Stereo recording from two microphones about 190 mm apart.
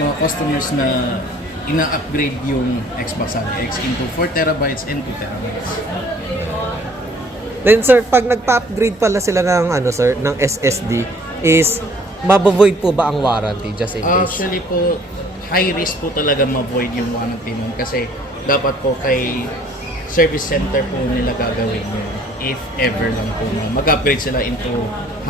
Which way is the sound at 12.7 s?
5° right (ahead or behind).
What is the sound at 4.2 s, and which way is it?
Speech, 50° left (ahead or behind).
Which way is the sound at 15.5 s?
50° left (ahead or behind).